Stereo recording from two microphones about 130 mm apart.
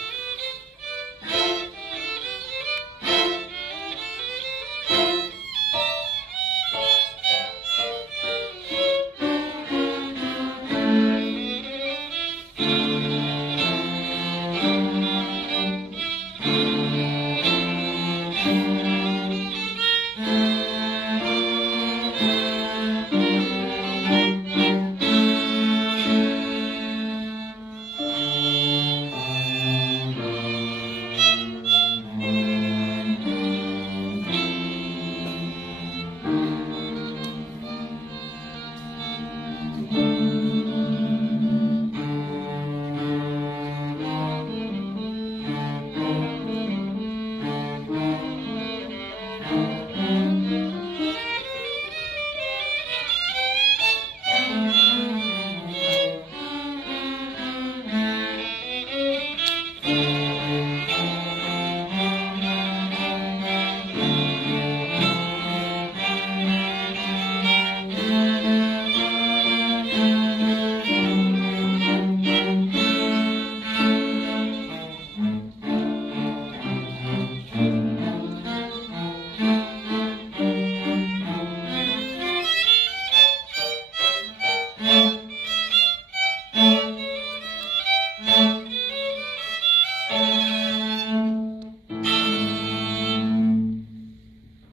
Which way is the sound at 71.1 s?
5° left (ahead or behind).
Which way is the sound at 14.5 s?
Centre (ahead or behind).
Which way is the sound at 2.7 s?
Centre (ahead or behind).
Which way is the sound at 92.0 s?
Centre (ahead or behind).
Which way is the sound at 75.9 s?
5° right (ahead or behind).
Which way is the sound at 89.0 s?
Centre (ahead or behind).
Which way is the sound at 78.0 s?
20° right (ahead or behind).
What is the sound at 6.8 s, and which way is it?
Music, 5° right (ahead or behind).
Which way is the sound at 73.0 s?
5° left (ahead or behind).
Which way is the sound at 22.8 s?
Centre (ahead or behind).